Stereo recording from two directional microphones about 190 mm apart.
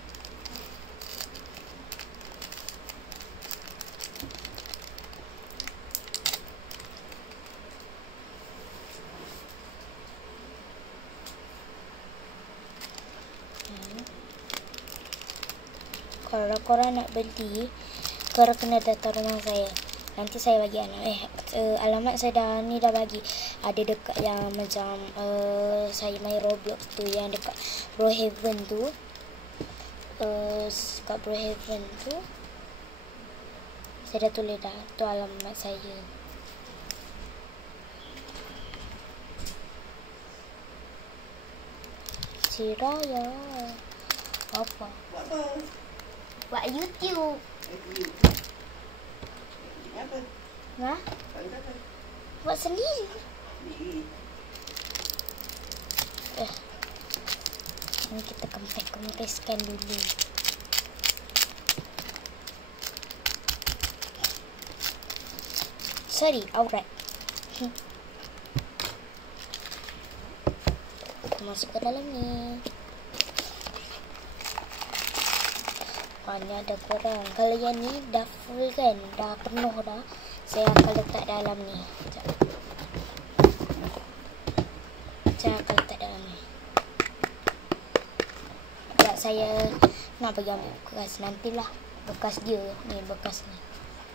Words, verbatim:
Kalau korang nak beli, korang kena datang rumah saya. Nanti saya bagi anak. Eh, uh, alamat saya dah ni dah bagi. Ada dekat yang macam uh, saya main Roblox tu, yang dekat Brohaven tu. Uh, dekat Brohaven tu. Saya dah tulis dah. Tu alamat saya. Siraya. Apa? Apa? Buat YouTube. Apa? Hah? Buat sendiri. Eh. Ini kita kempes-kempeskan dulu. Sorry, aurat. Masuk ke dalam ni. Ni ada korang. Kalau yang ni dah full kan, dah penuh dah, saya akan letak dalam ni. Sekejap. Saya akan letak dalam ni. Sekejap, saya nak bagi ambil bekas. Nantilah bekas dia. Ni bekas ni.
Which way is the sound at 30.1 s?
30° left (ahead or behind).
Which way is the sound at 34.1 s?
20° left (ahead or behind).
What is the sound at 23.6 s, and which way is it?
Speech, 30° left (ahead or behind).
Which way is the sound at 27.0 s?
20° left (ahead or behind).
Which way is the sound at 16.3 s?
30° left (ahead or behind).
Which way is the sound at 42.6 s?
20° left (ahead or behind).